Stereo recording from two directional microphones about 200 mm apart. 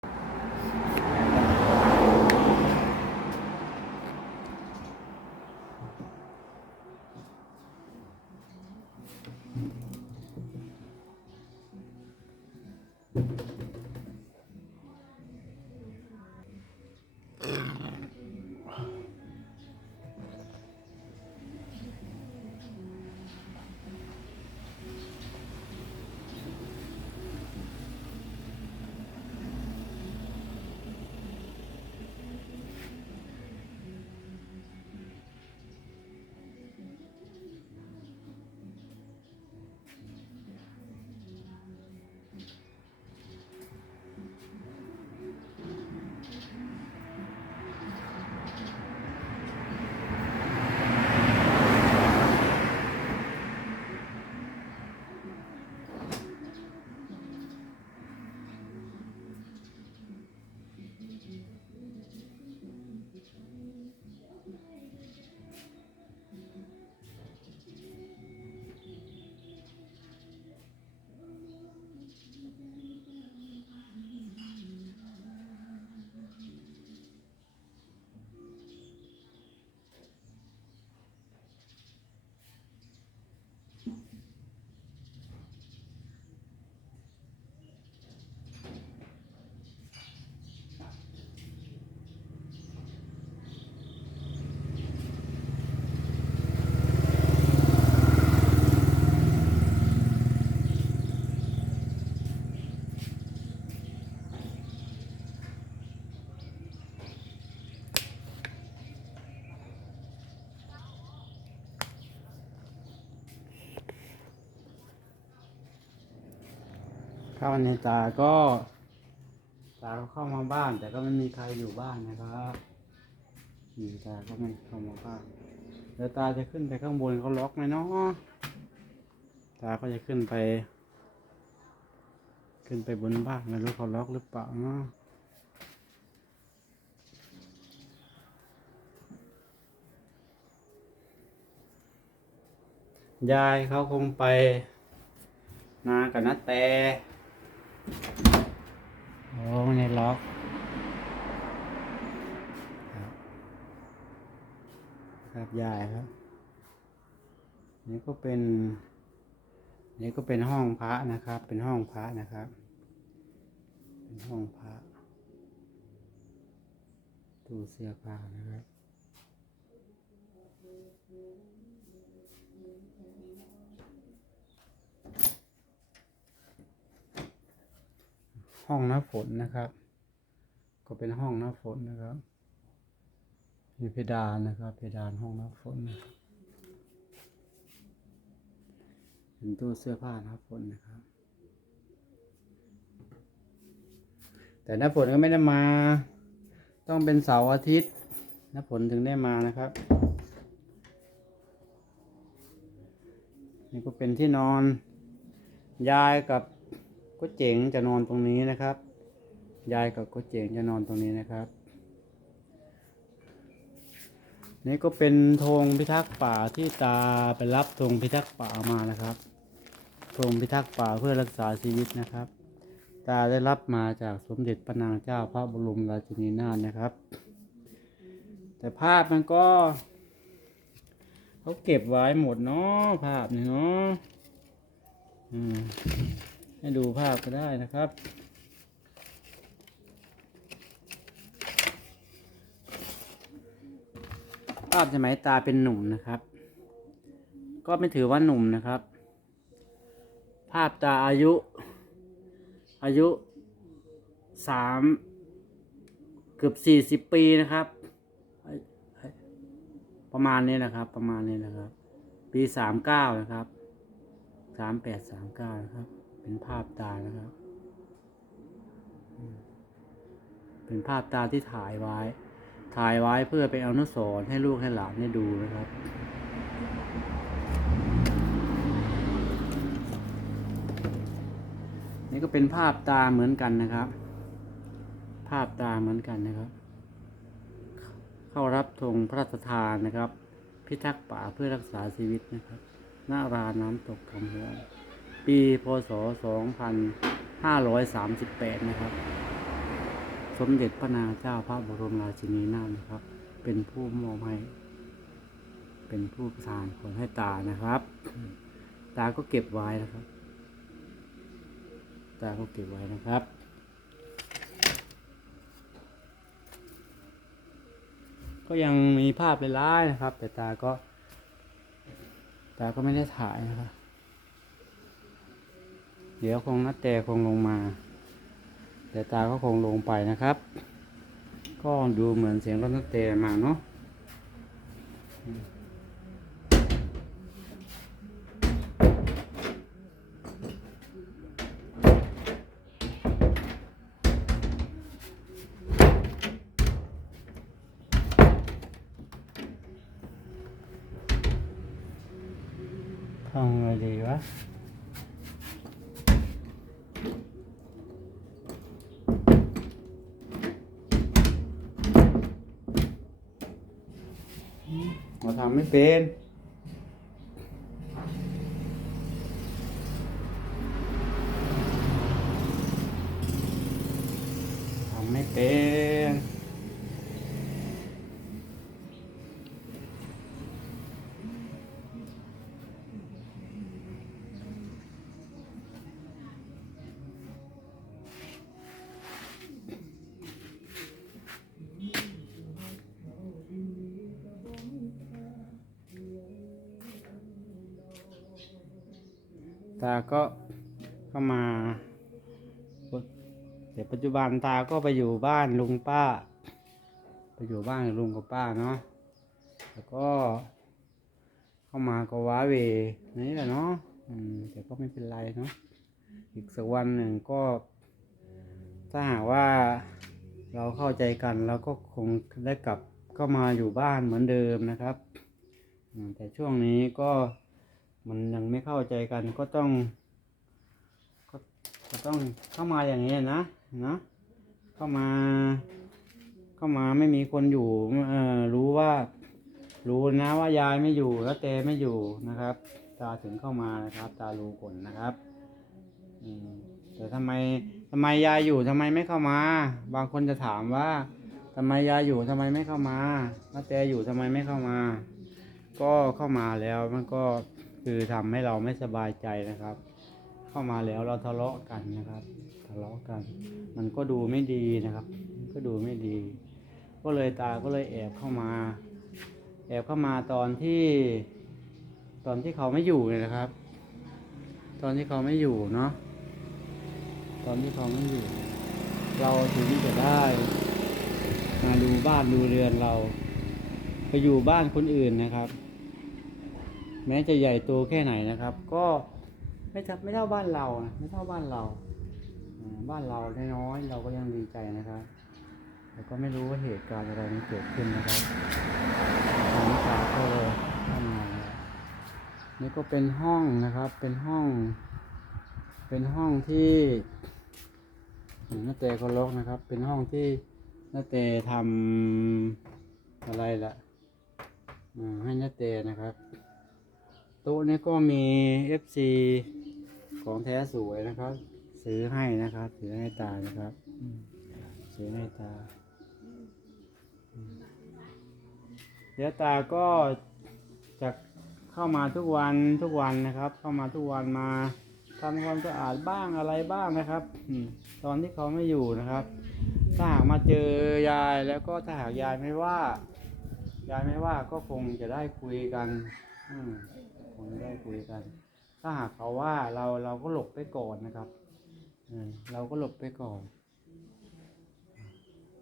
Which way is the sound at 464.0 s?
5° right (ahead or behind).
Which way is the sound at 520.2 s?
20° left (ahead or behind).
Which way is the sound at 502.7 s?
20° left (ahead or behind).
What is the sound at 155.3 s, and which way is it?
Speech, 10° left (ahead or behind).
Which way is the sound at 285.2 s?
10° left (ahead or behind).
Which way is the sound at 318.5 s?
30° left (ahead or behind).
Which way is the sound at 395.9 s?
5° left (ahead or behind).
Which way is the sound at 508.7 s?
15° left (ahead or behind).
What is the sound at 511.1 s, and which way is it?
Speech, 30° left (ahead or behind).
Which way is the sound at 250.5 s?
5° left (ahead or behind).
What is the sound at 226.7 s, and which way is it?
Speech, 15° left (ahead or behind).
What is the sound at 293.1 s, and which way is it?
Speech, 10° left (ahead or behind).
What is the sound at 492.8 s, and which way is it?
Speech, 15° left (ahead or behind).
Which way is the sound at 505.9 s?
15° left (ahead or behind).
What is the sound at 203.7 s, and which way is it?
Speech, 15° left (ahead or behind).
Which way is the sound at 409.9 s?
10° left (ahead or behind).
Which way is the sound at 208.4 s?
15° left (ahead or behind).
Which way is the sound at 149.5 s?
5° left (ahead or behind).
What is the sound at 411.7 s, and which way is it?
Speech, 15° left (ahead or behind).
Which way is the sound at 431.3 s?
15° left (ahead or behind).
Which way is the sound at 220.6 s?
Centre (ahead or behind).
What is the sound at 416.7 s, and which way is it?
Speech, 15° left (ahead or behind).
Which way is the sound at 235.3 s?
45° left (ahead or behind).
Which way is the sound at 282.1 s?
15° left (ahead or behind).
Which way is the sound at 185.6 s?
15° left (ahead or behind).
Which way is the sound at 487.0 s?
30° left (ahead or behind).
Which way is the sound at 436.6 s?
10° left (ahead or behind).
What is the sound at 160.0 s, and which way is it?
Speech, centre (ahead or behind).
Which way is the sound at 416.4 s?
15° left (ahead or behind).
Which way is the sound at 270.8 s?
10° left (ahead or behind).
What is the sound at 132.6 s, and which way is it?
Speech, centre (ahead or behind).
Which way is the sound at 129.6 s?
5° left (ahead or behind).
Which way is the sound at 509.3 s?
20° left (ahead or behind).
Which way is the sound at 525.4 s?
20° left (ahead or behind).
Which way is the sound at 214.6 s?
15° left (ahead or behind).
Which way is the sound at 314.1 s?
35° left (ahead or behind).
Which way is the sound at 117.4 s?
10° right (ahead or behind).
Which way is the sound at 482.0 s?
35° left (ahead or behind).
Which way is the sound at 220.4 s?
20° left (ahead or behind).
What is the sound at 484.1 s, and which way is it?
Speech, 35° left (ahead or behind).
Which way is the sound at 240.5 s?
45° left (ahead or behind).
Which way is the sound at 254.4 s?
10° left (ahead or behind).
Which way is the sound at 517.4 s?
25° left (ahead or behind).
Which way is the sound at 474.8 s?
Centre (ahead or behind).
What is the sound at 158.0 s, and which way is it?
Speech, 20° left (ahead or behind).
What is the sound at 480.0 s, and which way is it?
Speech, 25° left (ahead or behind).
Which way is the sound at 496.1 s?
15° left (ahead or behind).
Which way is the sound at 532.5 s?
10° left (ahead or behind).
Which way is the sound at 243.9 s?
20° left (ahead or behind).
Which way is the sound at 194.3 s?
15° left (ahead or behind).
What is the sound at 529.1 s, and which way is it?
Speech, 10° left (ahead or behind).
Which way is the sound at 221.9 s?
15° left (ahead or behind).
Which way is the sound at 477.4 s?
25° left (ahead or behind).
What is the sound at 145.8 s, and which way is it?
Speech, 5° right (ahead or behind).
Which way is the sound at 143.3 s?
5° right (ahead or behind).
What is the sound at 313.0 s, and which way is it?
Speech, 25° left (ahead or behind).